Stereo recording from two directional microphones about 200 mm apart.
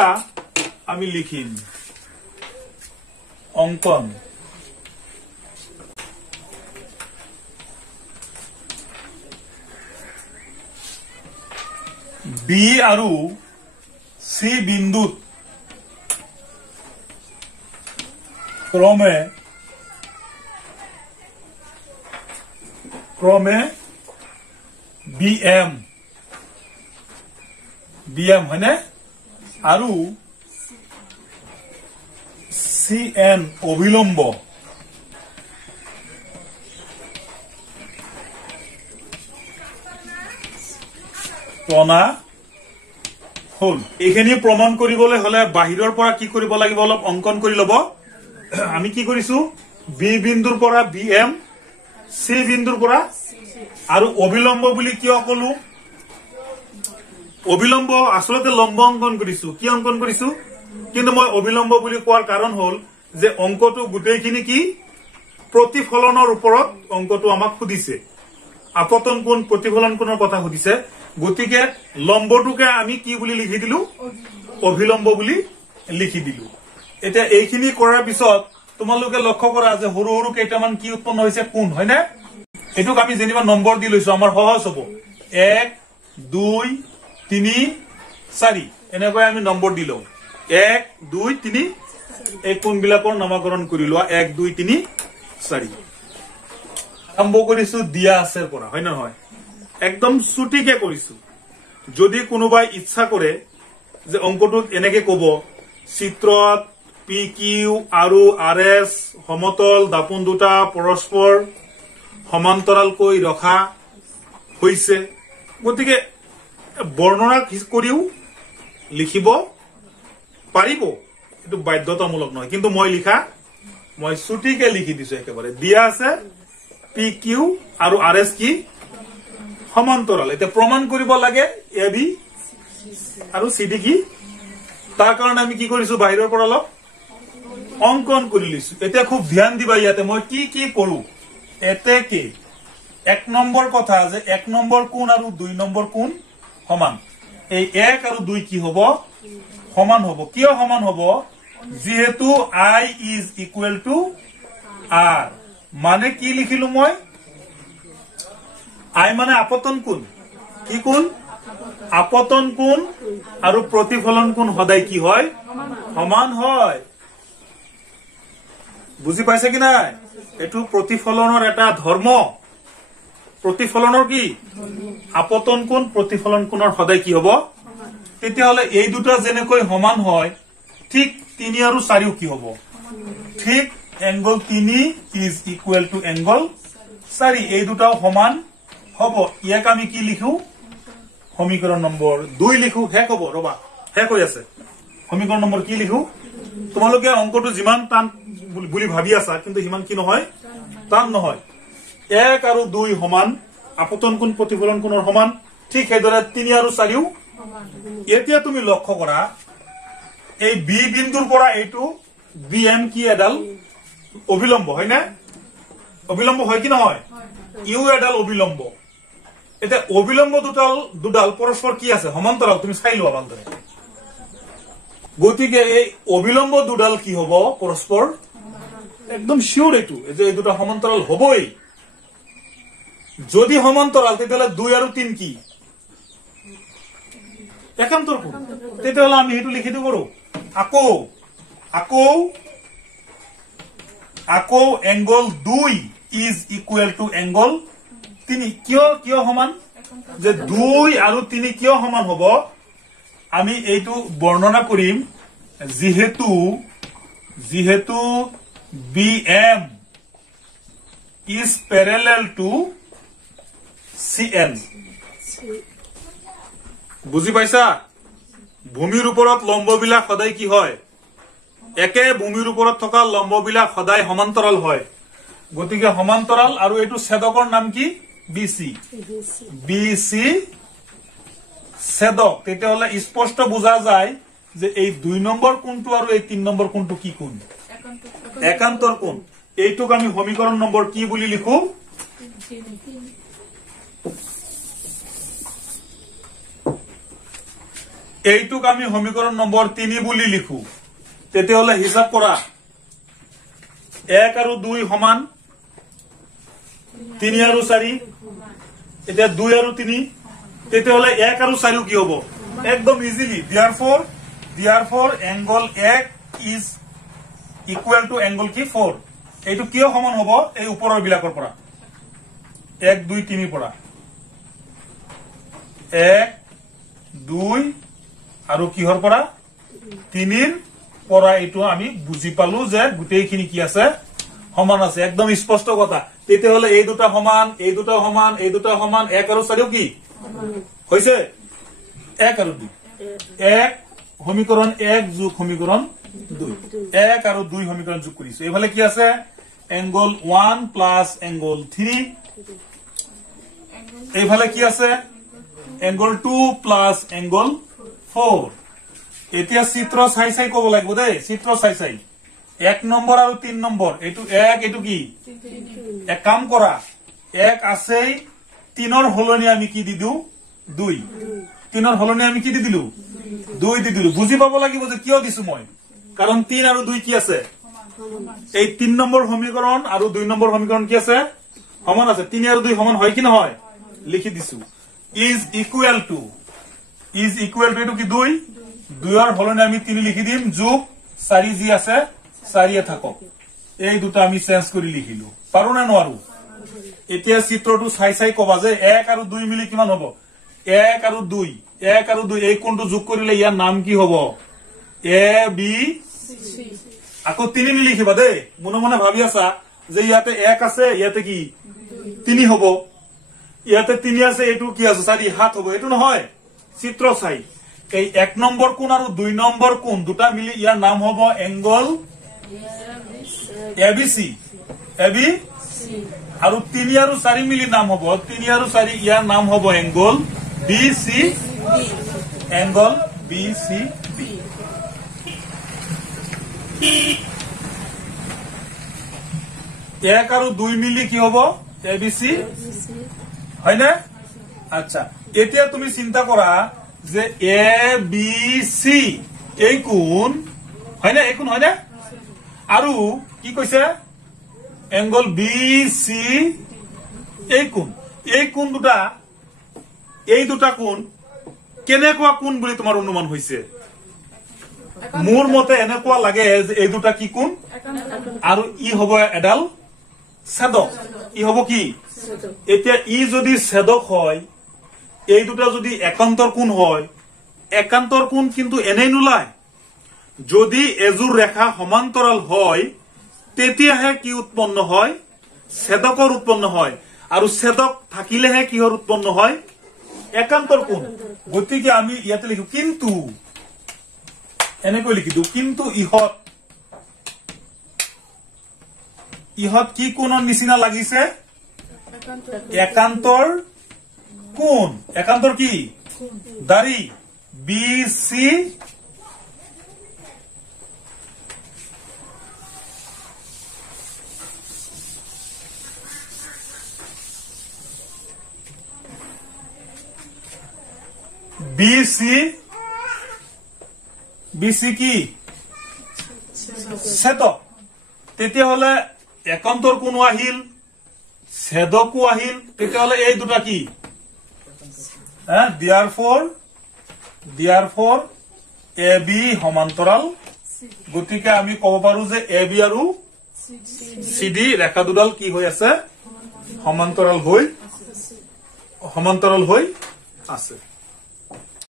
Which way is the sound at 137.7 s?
10° left (ahead or behind).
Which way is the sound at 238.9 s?
10° left (ahead or behind).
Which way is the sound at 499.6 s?
15° right (ahead or behind).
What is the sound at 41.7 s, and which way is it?
A man's voice, 10° right (ahead or behind).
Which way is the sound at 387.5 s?
10° right (ahead or behind).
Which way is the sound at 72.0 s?
10° left (ahead or behind).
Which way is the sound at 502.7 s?
15° right (ahead or behind).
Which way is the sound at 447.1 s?
Centre (ahead or behind).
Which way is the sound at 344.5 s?
15° right (ahead or behind).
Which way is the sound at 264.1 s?
15° right (ahead or behind).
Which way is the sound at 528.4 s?
10° right (ahead or behind).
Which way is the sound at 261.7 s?
5° right (ahead or behind).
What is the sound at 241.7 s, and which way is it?
Speech, 20° right (ahead or behind).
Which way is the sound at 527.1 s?
25° right (ahead or behind).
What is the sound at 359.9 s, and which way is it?
A man's voice, 15° right (ahead or behind).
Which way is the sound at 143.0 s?
25° right (ahead or behind).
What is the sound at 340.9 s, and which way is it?
A man's voice, 30° left (ahead or behind).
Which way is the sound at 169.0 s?
15° right (ahead or behind).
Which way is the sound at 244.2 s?
20° right (ahead or behind).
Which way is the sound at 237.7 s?
25° left (ahead or behind).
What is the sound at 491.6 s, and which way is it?
A man's voice, 10° right (ahead or behind).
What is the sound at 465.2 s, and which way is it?
A man's voice, centre (ahead or behind).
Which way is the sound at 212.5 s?
25° left (ahead or behind).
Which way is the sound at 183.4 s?
15° right (ahead or behind).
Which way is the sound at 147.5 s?
5° right (ahead or behind).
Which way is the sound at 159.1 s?
10° right (ahead or behind).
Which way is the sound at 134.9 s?
5° left (ahead or behind).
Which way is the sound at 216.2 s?
15° left (ahead or behind).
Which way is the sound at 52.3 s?
Centre (ahead or behind).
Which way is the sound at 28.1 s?
5° right (ahead or behind).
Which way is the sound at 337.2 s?
15° left (ahead or behind).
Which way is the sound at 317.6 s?
10° right (ahead or behind).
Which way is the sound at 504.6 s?
10° right (ahead or behind).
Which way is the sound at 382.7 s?
10° left (ahead or behind).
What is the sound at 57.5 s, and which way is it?
A man's voice, centre (ahead or behind).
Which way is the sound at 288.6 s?
15° right (ahead or behind).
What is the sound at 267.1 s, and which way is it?
A man's voice, 5° right (ahead or behind).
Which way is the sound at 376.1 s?
30° right (ahead or behind).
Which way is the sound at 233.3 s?
10° left (ahead or behind).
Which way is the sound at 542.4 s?
25° right (ahead or behind).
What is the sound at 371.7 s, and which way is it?
A man's voice, 15° right (ahead or behind).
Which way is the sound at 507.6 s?
10° right (ahead or behind).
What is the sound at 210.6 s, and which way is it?
A man's voice, 15° left (ahead or behind).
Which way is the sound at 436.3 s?
50° right (ahead or behind).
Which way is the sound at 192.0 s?
25° right (ahead or behind).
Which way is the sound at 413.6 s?
10° right (ahead or behind).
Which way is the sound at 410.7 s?
10° right (ahead or behind).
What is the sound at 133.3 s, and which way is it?
Speech, 10° left (ahead or behind).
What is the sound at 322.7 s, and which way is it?
A man's voice, 10° right (ahead or behind).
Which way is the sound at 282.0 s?
Centre (ahead or behind).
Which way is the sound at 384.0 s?
5° left (ahead or behind).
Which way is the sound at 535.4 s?
15° right (ahead or behind).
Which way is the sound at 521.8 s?
10° right (ahead or behind).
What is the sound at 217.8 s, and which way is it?
A man's voice, 15° left (ahead or behind).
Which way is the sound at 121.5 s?
5° left (ahead or behind).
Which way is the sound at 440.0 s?
15° right (ahead or behind).